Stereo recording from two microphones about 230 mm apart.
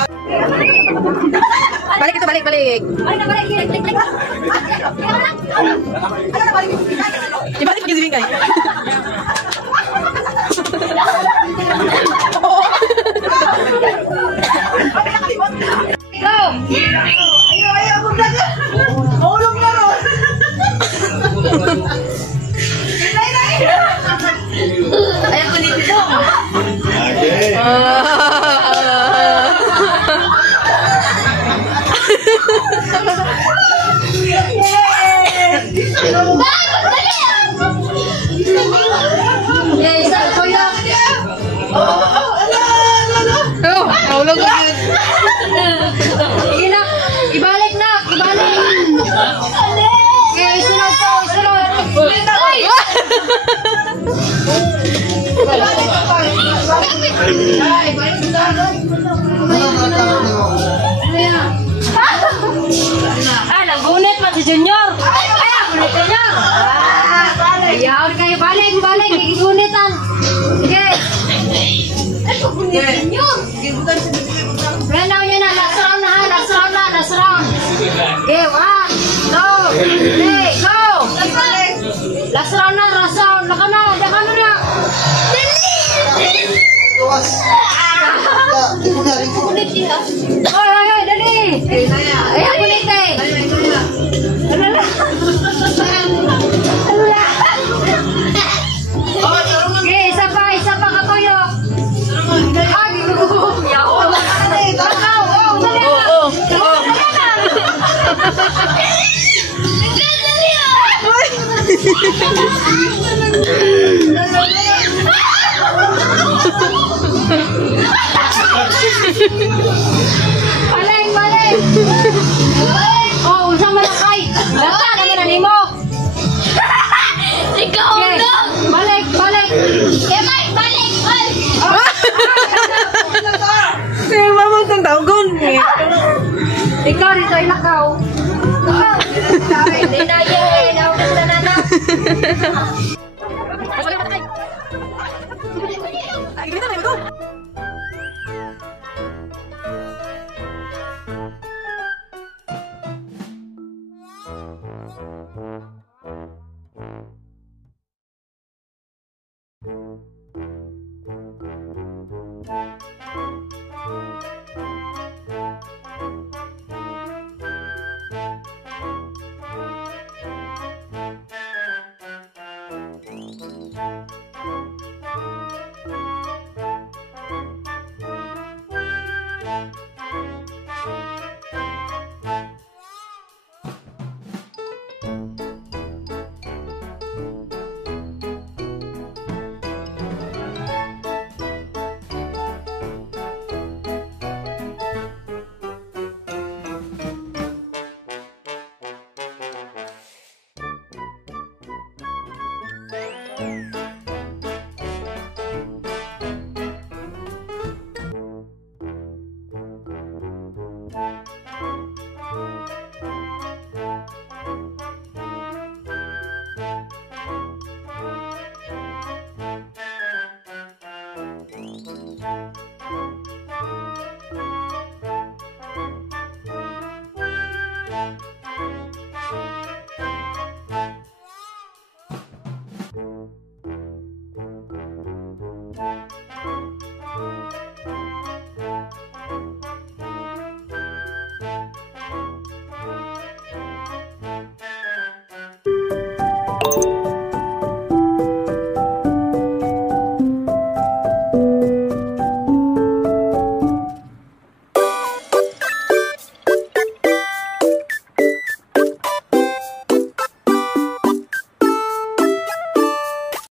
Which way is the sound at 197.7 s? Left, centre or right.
Left.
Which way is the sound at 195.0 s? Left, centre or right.
Centre.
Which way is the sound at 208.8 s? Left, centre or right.
Left.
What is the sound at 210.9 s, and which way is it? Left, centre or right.
Music, centre.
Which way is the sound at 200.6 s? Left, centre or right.
Centre.